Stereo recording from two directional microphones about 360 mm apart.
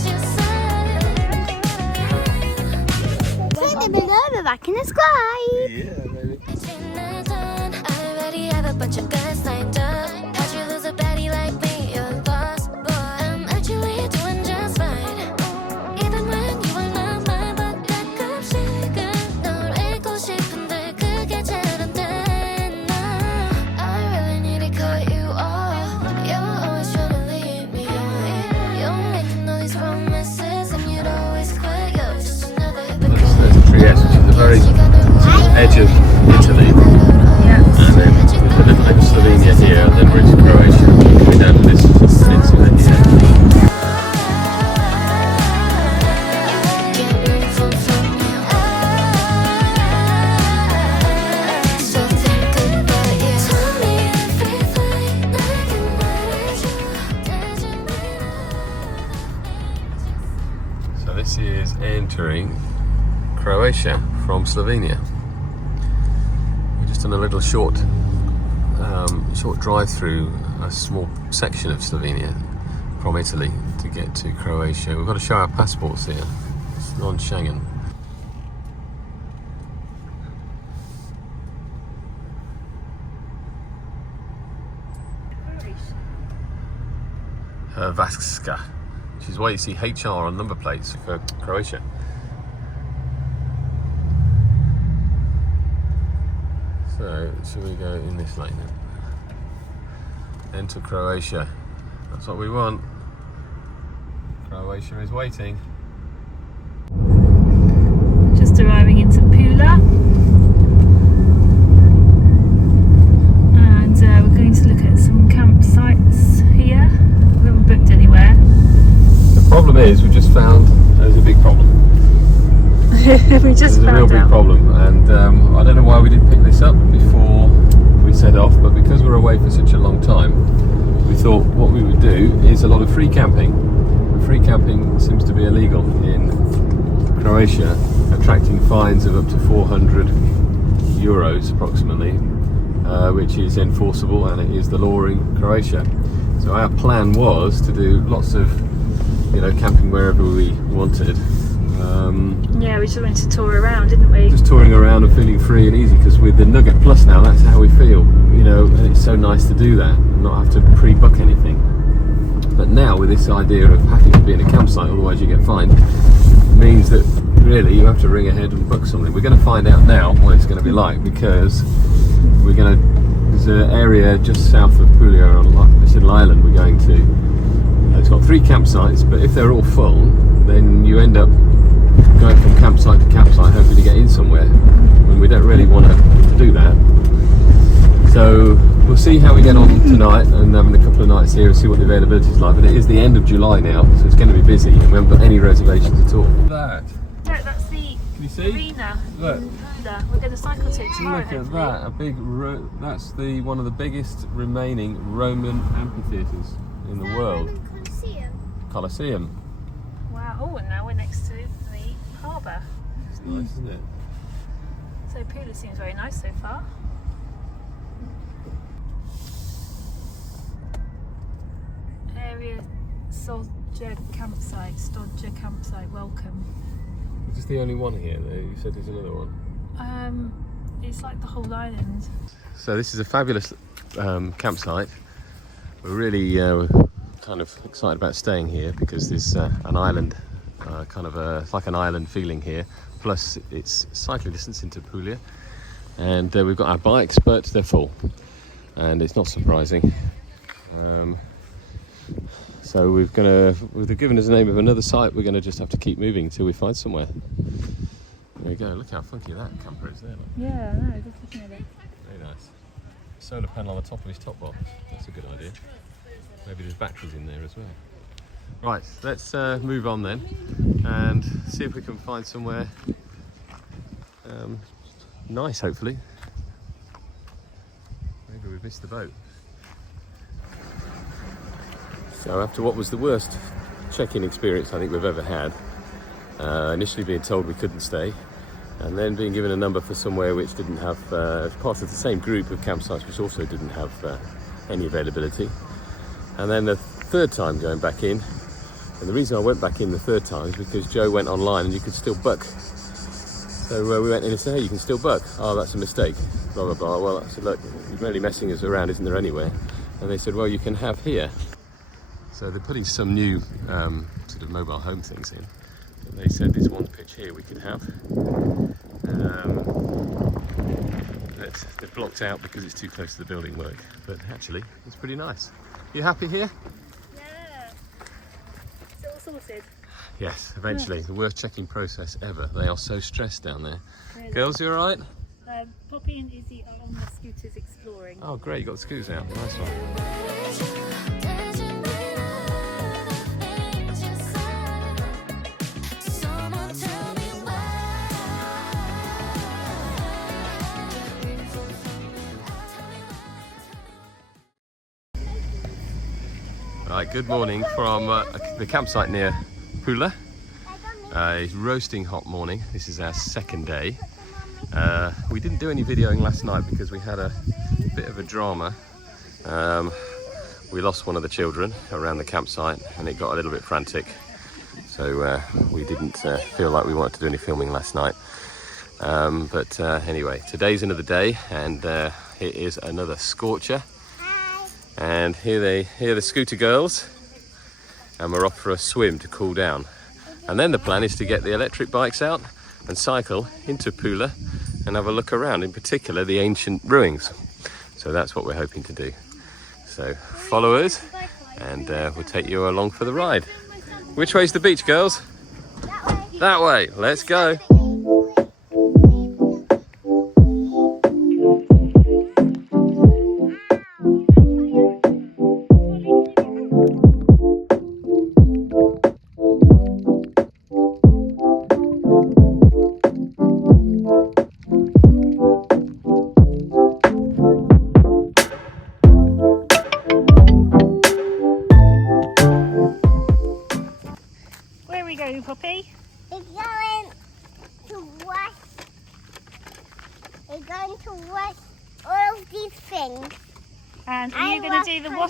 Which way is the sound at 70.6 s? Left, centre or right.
Centre.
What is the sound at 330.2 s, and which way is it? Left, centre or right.
Speech, centre.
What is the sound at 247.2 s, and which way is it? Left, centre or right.
Speech, centre.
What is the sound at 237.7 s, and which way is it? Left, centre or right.
Speech, centre.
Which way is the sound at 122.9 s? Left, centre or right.
Centre.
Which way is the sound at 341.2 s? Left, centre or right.
Centre.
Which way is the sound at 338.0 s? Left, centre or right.
Centre.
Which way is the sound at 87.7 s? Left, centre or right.
Centre.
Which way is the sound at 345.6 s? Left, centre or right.
Centre.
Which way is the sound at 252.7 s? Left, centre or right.
Left.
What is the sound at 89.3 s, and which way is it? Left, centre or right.
Speech, centre.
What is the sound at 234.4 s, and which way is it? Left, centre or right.
Speech, centre.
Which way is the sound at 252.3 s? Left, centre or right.
Left.